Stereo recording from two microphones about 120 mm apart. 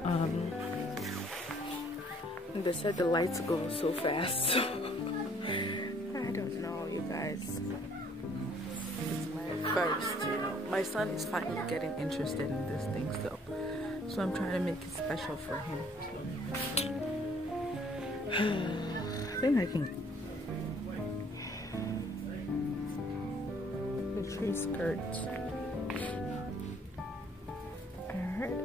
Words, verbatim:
Um, they said the lights go so fast, so I don't know, you guys. It's my first, you know. My son is finally getting interested in these things though, so I'm trying to make it special for him. So. I think I can. The tree skirt.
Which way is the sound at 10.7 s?
Centre (ahead or behind).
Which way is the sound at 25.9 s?
15° left (ahead or behind).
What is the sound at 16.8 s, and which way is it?
Music, 65° left (ahead or behind).